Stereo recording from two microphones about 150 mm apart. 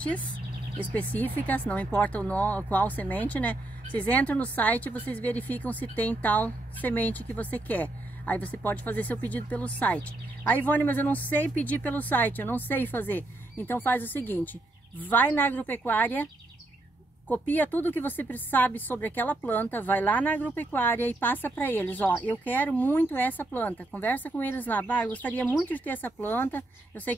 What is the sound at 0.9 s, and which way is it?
Speech, 10° left (ahead or behind).